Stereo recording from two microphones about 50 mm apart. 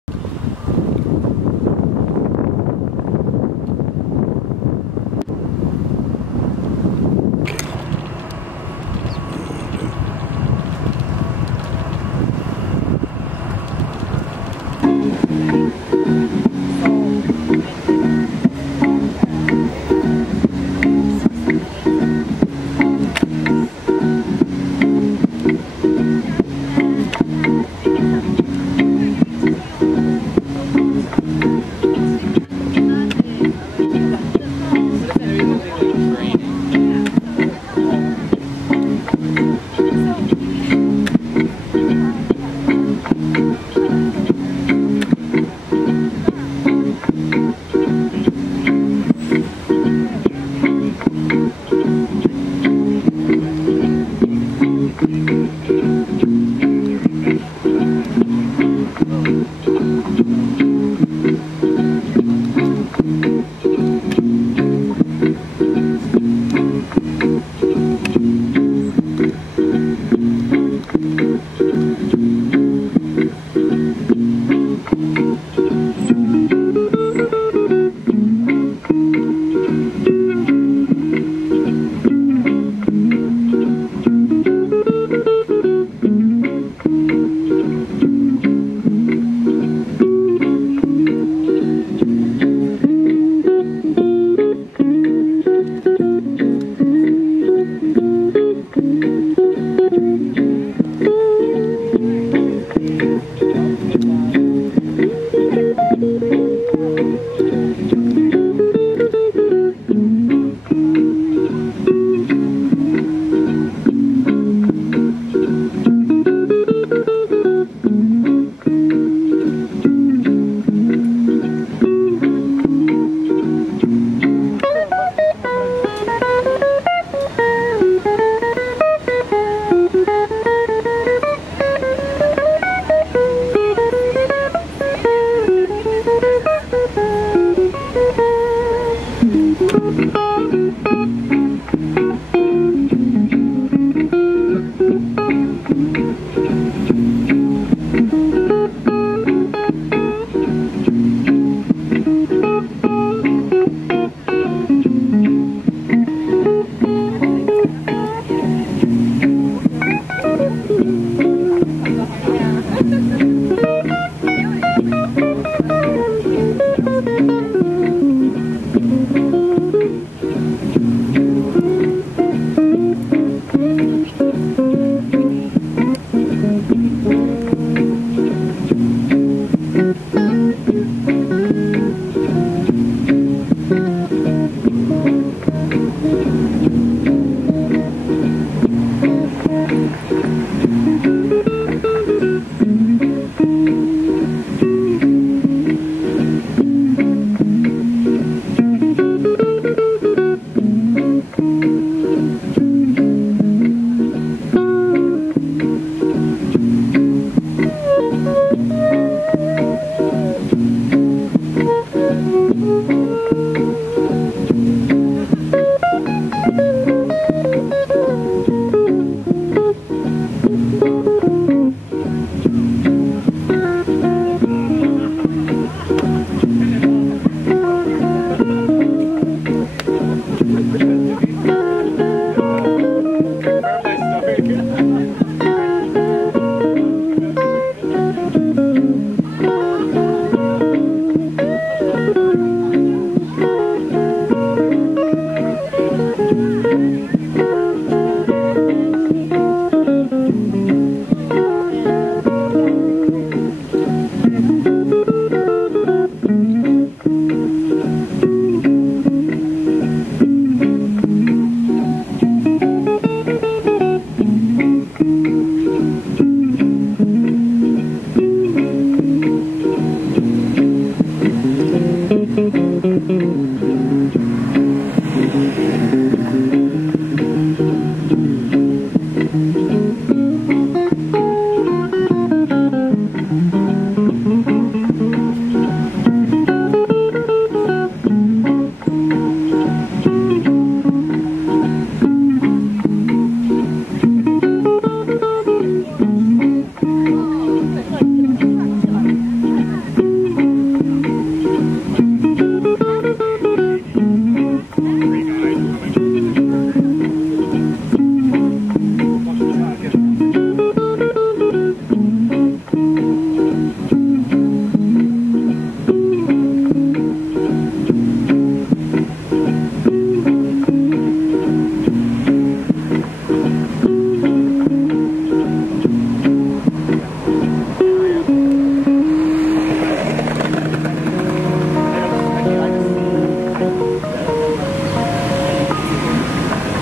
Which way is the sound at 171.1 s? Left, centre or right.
Centre.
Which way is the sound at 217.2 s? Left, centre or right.
Centre.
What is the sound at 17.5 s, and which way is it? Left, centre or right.
Music, centre.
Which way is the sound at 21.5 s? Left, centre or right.
Centre.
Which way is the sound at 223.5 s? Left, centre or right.
Centre.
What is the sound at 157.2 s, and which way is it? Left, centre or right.
Music, centre.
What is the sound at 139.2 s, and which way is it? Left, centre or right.
Music, centre.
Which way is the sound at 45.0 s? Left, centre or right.
Centre.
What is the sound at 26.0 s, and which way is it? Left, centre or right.
Music, centre.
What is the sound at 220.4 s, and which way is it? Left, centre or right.
Music, centre.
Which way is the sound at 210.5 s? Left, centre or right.
Centre.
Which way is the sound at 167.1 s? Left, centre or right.
Centre.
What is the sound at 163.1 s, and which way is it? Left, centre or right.
Music, centre.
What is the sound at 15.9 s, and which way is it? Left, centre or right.
Music, centre.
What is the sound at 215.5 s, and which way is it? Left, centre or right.
Music, centre.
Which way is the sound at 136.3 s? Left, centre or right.
Centre.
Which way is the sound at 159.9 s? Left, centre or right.
Centre.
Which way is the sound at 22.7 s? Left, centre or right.
Centre.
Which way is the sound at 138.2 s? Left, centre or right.
Centre.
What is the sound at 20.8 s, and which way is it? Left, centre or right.
Music, centre.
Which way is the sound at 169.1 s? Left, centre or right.
Centre.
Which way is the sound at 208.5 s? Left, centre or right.
Centre.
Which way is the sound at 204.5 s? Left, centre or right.
Centre.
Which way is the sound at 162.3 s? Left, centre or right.
Right.